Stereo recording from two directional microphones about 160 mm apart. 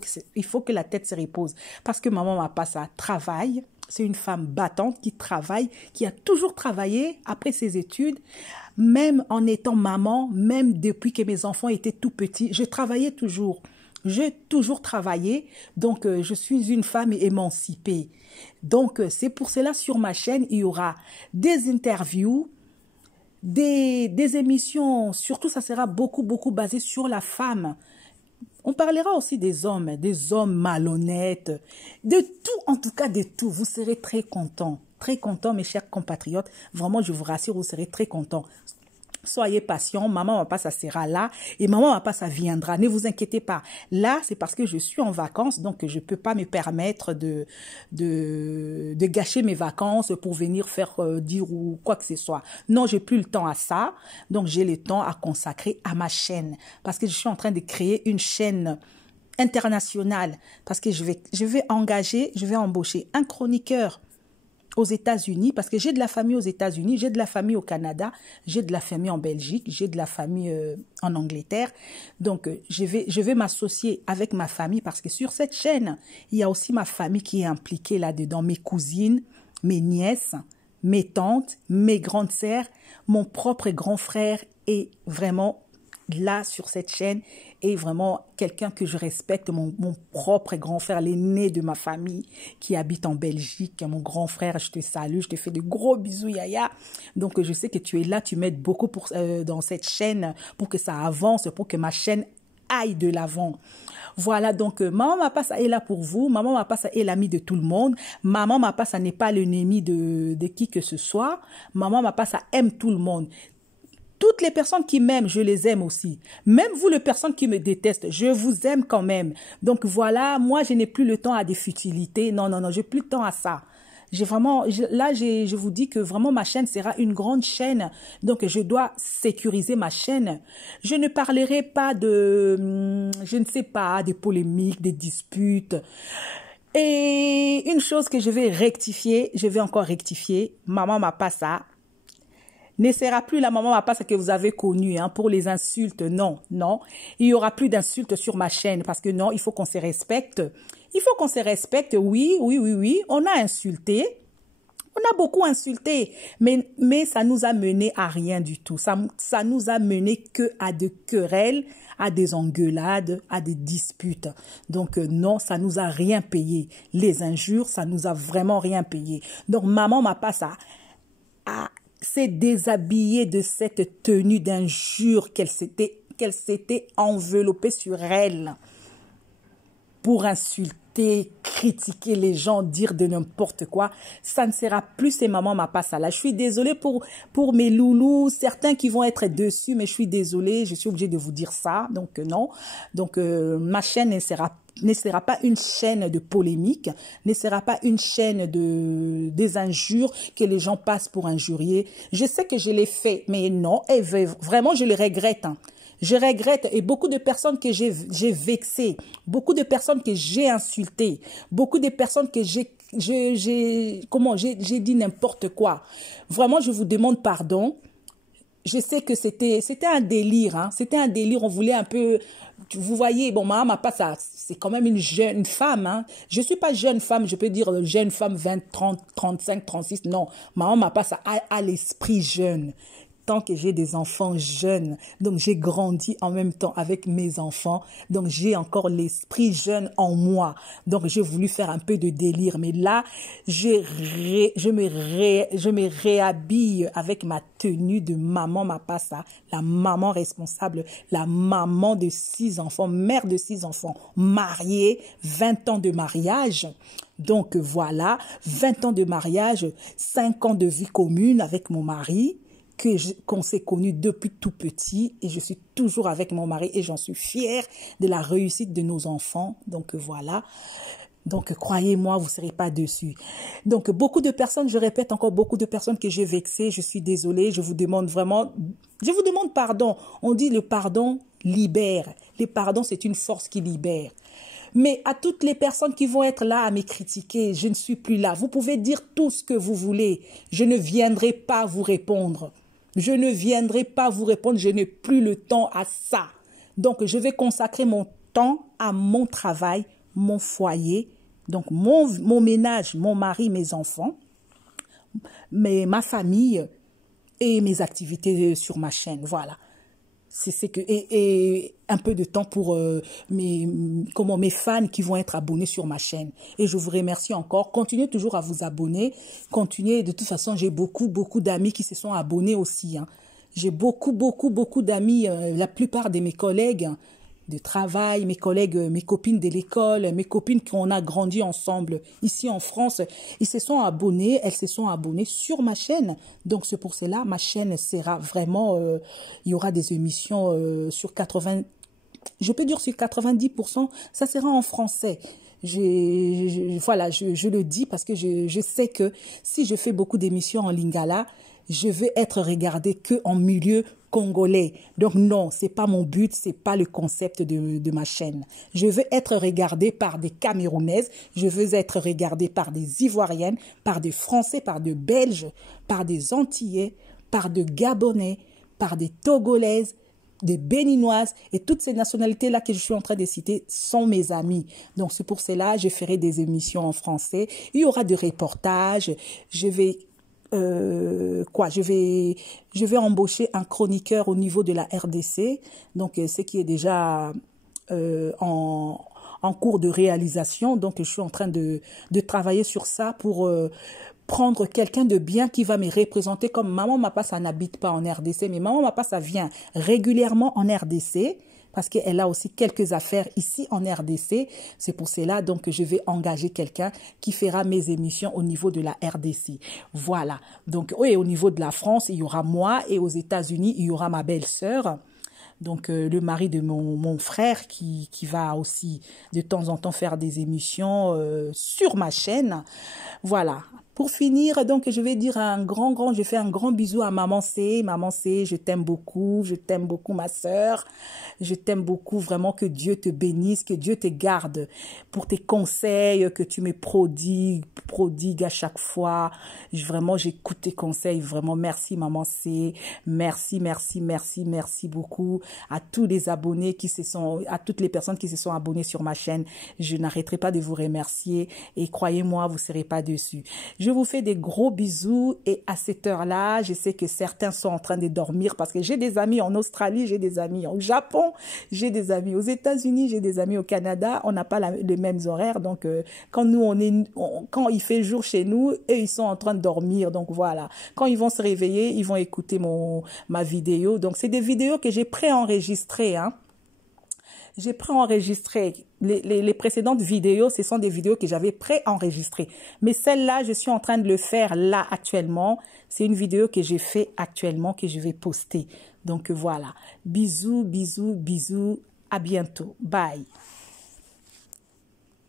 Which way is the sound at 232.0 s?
20° right (ahead or behind).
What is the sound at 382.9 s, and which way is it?
Speech, 20° right (ahead or behind).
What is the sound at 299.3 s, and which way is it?
A woman's voice, 15° right (ahead or behind).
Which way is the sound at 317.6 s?
25° right (ahead or behind).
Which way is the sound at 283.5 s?
25° right (ahead or behind).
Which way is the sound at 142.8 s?
5° right (ahead or behind).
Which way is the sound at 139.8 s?
5° right (ahead or behind).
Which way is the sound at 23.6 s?
5° right (ahead or behind).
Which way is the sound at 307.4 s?
20° right (ahead or behind).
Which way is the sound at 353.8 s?
30° right (ahead or behind).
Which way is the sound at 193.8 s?
15° right (ahead or behind).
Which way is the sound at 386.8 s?
15° right (ahead or behind).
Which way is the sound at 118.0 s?
10° right (ahead or behind).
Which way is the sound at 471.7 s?
20° right (ahead or behind).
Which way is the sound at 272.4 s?
15° right (ahead or behind).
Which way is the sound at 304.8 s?
10° right (ahead or behind).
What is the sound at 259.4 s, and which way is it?
Speech, 25° right (ahead or behind).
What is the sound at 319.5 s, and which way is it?
Speech, 25° right (ahead or behind).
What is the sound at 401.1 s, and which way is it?
A woman's voice, 20° right (ahead or behind).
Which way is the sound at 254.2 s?
25° right (ahead or behind).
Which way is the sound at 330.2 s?
30° right (ahead or behind).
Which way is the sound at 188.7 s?
20° right (ahead or behind).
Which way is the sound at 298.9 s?
30° right (ahead or behind).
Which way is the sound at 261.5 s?
15° right (ahead or behind).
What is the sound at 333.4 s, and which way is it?
A woman's voice, 20° right (ahead or behind).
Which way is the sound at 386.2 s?
60° right (ahead or behind).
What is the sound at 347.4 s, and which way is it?
A woman's voice, 35° right (ahead or behind).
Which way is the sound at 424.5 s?
25° right (ahead or behind).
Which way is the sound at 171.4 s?
Centre (ahead or behind).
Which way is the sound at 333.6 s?
30° right (ahead or behind).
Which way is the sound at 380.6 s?
10° right (ahead or behind).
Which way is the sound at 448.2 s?
15° right (ahead or behind).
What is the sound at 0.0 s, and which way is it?
A woman's voice, centre (ahead or behind).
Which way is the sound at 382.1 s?
65° right (ahead or behind).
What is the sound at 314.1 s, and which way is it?
Speech, 25° right (ahead or behind).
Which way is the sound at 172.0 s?
10° right (ahead or behind).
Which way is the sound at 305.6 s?
10° right (ahead or behind).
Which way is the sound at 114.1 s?
Centre (ahead or behind).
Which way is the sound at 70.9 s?
5° right (ahead or behind).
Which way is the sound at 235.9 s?
20° right (ahead or behind).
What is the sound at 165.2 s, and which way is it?
Speech, 15° right (ahead or behind).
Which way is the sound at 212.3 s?
25° right (ahead or behind).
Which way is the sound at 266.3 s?
50° right (ahead or behind).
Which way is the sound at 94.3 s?
10° right (ahead or behind).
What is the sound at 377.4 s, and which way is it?
Speech, 25° right (ahead or behind).